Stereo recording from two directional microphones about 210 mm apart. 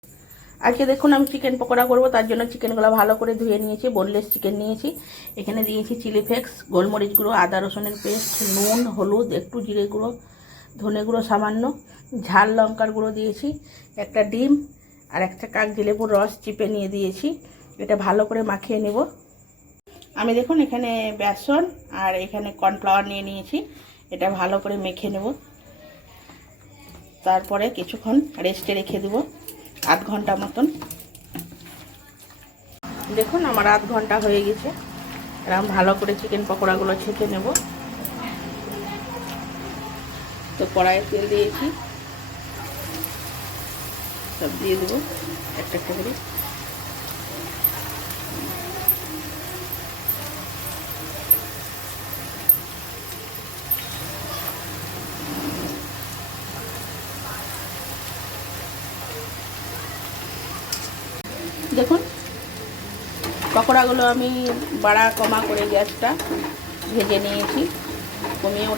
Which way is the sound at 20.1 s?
35° right (ahead or behind).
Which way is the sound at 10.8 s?
10° left (ahead or behind).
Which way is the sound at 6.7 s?
10° left (ahead or behind).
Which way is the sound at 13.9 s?
15° left (ahead or behind).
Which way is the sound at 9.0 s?
10° left (ahead or behind).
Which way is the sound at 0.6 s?
10° left (ahead or behind).